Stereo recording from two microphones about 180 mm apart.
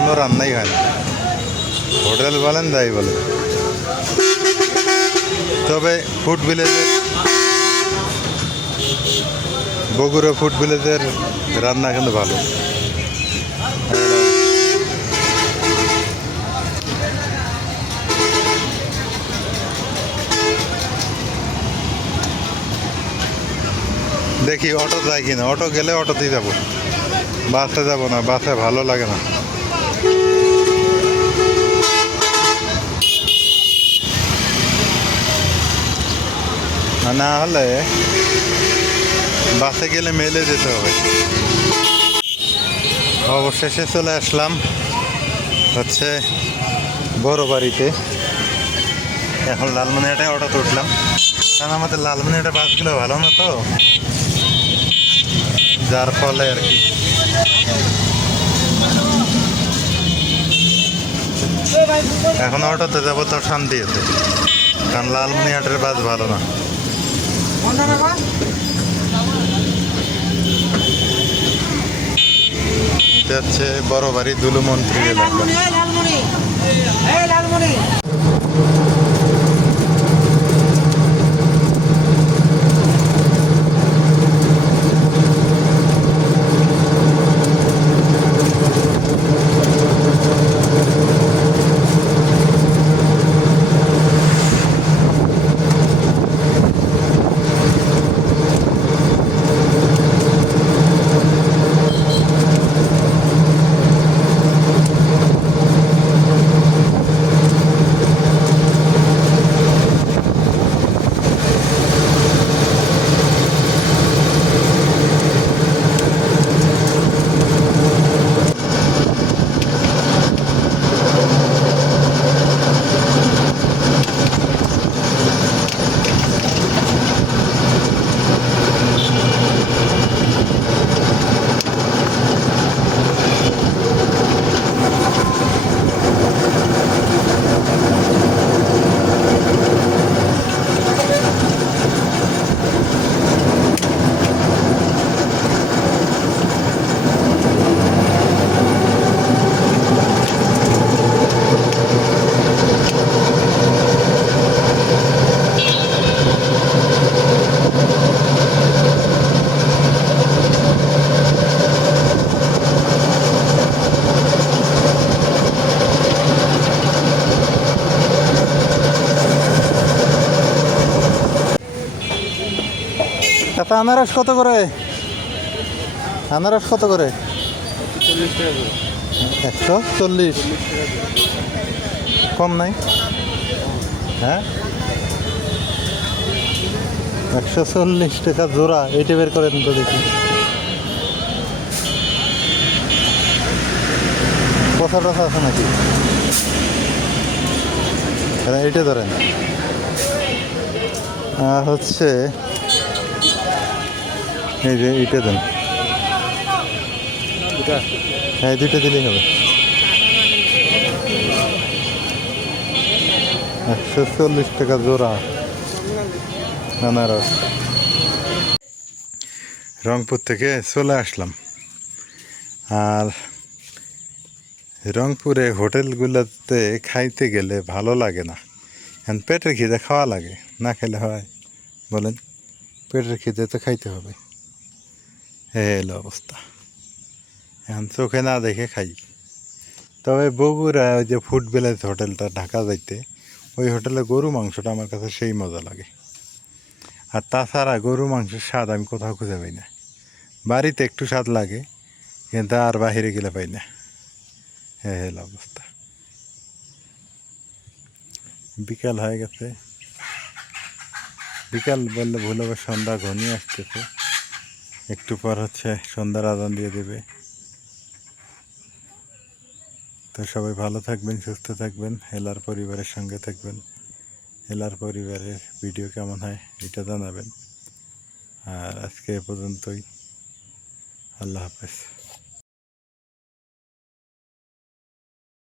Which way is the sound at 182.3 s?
20° left (ahead or behind).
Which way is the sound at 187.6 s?
30° left (ahead or behind).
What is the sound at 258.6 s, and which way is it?
Speech, 15° left (ahead or behind).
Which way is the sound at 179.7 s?
40° left (ahead or behind).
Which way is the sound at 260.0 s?
10° right (ahead or behind).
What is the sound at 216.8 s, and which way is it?
Speech, 10° left (ahead or behind).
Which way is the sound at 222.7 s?
10° right (ahead or behind).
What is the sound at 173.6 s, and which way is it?
Speech, 15° left (ahead or behind).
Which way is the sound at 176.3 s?
25° left (ahead or behind).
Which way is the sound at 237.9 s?
Centre (ahead or behind).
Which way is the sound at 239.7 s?
15° right (ahead or behind).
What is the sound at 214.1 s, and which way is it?
Speech, 15° left (ahead or behind).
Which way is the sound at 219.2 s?
Centre (ahead or behind).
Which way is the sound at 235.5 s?
5° right (ahead or behind).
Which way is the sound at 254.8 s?
5° right (ahead or behind).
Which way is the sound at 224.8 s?
5° right (ahead or behind).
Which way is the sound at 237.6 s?
Centre (ahead or behind).